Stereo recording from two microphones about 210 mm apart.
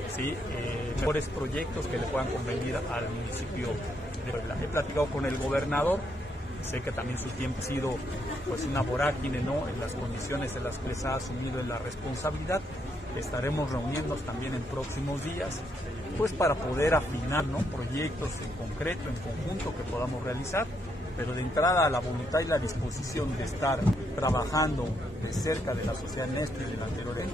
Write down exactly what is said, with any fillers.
¿sí? eh, mejores proyectos que le puedan convenir al municipio de Puebla. He platicado con el gobernador, sé que también su tiempo ha sido pues una vorágine, ¿no?, en las condiciones en las que les ha asumido en la responsabilidad. Estaremos reuniéndonos también en próximos días, pues para poder afinar, ¿no?, proyectos en concreto, en conjunto que podamos realizar, pero de entrada la voluntad y la disposición de estar trabajando de cerca de la sociedad en este y del anterior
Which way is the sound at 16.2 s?
15° left (ahead or behind).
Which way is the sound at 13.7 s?
15° left (ahead or behind).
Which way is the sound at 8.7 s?
10° left (ahead or behind).